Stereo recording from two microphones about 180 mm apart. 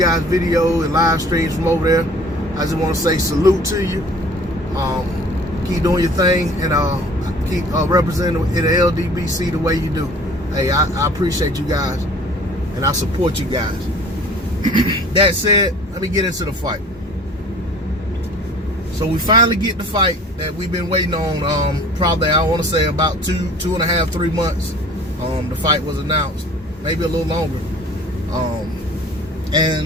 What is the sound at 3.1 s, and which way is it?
Speech, 20° right (ahead or behind).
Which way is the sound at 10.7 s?
20° right (ahead or behind).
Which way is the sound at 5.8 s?
20° right (ahead or behind).